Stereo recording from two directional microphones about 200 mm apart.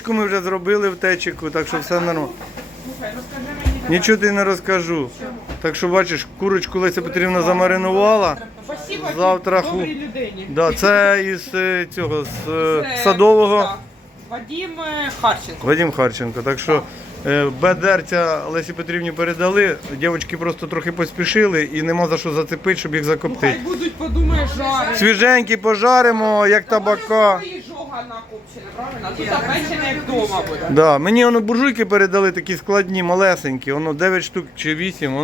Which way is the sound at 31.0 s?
Centre (ahead or behind).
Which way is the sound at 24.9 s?
10° right (ahead or behind).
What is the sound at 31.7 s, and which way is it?
A man's voice, 10° right (ahead or behind).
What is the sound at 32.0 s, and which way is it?
Speech, 20° right (ahead or behind).